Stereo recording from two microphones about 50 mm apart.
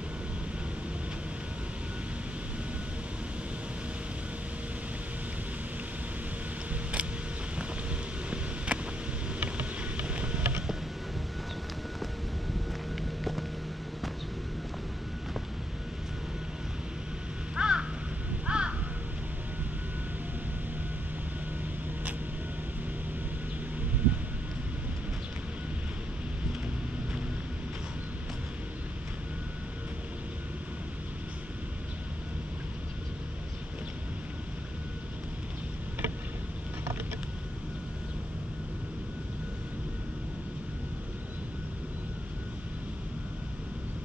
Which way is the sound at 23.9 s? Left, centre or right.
Right.